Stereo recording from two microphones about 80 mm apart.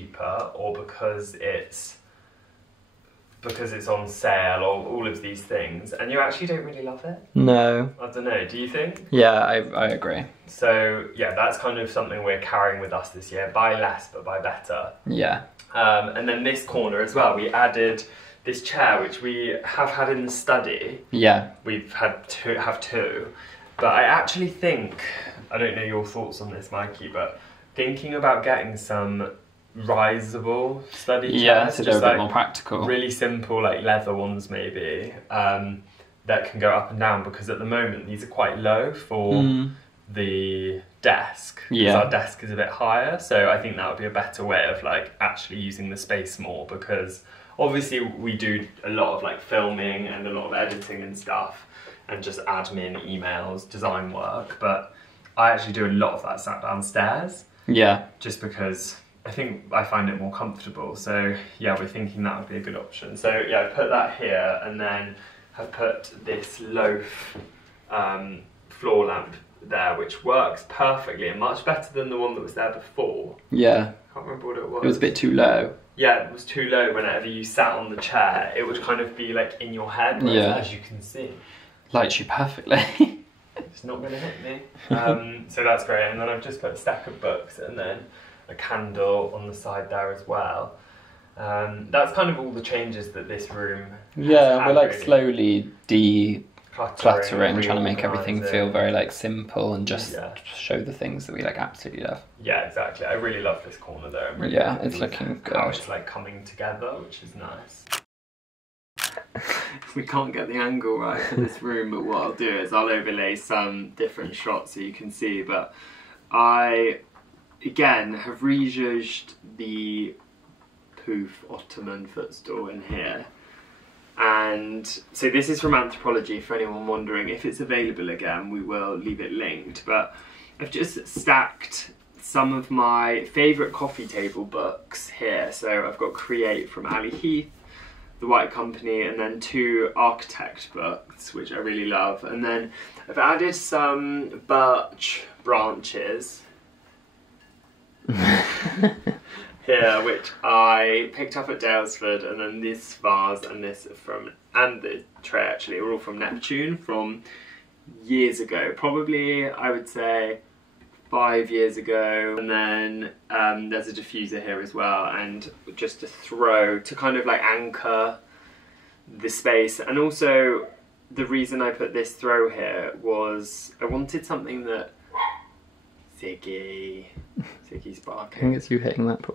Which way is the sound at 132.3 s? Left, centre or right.
Centre.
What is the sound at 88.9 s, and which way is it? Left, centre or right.
Speech, centre.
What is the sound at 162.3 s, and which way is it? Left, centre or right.
Mantra, right.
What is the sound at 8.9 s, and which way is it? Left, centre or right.
Speech, centre.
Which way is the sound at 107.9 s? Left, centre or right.
Centre.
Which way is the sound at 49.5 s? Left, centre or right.
Centre.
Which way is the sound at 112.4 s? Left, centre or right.
Centre.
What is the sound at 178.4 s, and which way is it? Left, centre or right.
Speech, left.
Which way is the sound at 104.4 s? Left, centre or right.
Centre.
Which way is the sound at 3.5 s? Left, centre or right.
Centre.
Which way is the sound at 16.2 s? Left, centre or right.
Centre.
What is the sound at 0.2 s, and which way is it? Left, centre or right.
Speech, centre.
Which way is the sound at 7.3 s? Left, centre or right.
Centre.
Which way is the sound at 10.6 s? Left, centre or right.
Centre.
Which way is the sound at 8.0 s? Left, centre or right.
Centre.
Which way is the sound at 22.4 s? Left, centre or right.
Centre.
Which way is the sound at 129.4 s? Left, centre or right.
Centre.